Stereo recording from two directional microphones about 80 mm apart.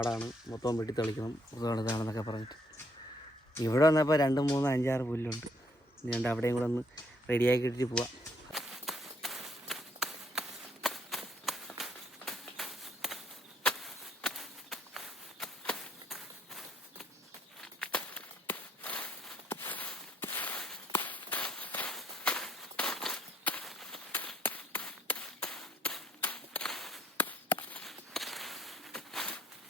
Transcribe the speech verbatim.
കാടാണ്, മൊത്തം വെട്ടിത്തെളിക്കണം, മൃഗമാണ് ഇതാണെന്നൊക്കെ പറഞ്ഞിട്ട്. ഇവിടെ വന്നപ്പോൾ രണ്ട് മൂന്ന് അഞ്ചാറ് പുല്ലുണ്ട്. ഇനി അവിടെയും കൂടെ ഒന്ന് റെഡിയാക്കി ഇട്ടിട്ട് പോവാം.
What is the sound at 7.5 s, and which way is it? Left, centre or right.
Speech, left.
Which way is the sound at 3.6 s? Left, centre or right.
Left.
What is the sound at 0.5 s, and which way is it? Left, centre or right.
Speech, left.